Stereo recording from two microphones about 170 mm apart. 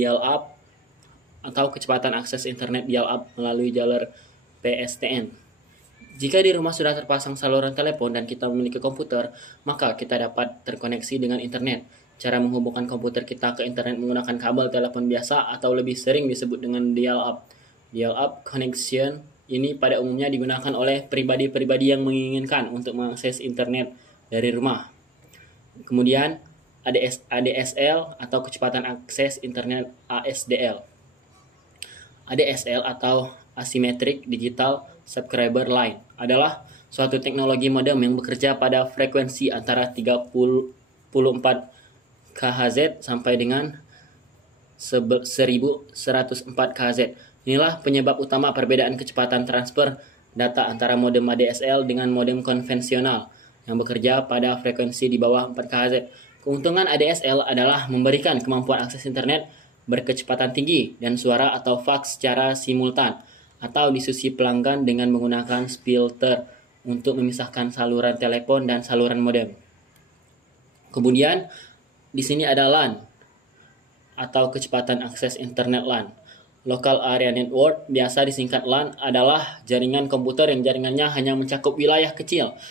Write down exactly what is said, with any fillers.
dial-up atau kecepatan akses internet dial-up melalui jalur P S T N. Jika di rumah sudah terpasang saluran telepon dan kita memiliki komputer, maka kita dapat terkoneksi dengan internet. Cara menghubungkan komputer kita ke internet menggunakan kabel telepon biasa atau lebih sering disebut dengan dial-up. Dial-up connection ini pada umumnya digunakan oleh pribadi-pribadi yang menginginkan untuk mengakses internet dari rumah. Kemudian A D S L atau kecepatan akses internet A S D L. A D S L atau Asymmetric Digital Subscriber Line adalah suatu teknologi modem yang bekerja pada frekuensi antara tiga puluh empat kilohertz sampai dengan seribu seratus empat kilohertz. Inilah penyebab utama perbedaan kecepatan transfer data antara modem A D S L dengan modem konvensional yang bekerja pada frekuensi di bawah empat kilohertz. Keuntungan A D S L adalah memberikan kemampuan akses internet berkecepatan tinggi dan suara atau fax secara simultan atau disusi pelanggan dengan menggunakan filter untuk memisahkan saluran telepon dan saluran modem. Kemudian di sini ada L A N atau kecepatan akses internet L A N. Local Area Network, biasa disingkat L A N, adalah jaringan komputer yang jaringannya hanya mencakup wilayah kecil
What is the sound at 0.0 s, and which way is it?
Speech, 55° right (ahead or behind).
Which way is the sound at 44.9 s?
55° right (ahead or behind).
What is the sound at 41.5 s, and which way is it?
Speech, 55° right (ahead or behind).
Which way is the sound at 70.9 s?
55° right (ahead or behind).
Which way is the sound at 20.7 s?
50° right (ahead or behind).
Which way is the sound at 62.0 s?
55° right (ahead or behind).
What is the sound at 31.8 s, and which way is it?
Speech, 55° right (ahead or behind).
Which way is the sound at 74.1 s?
55° right (ahead or behind).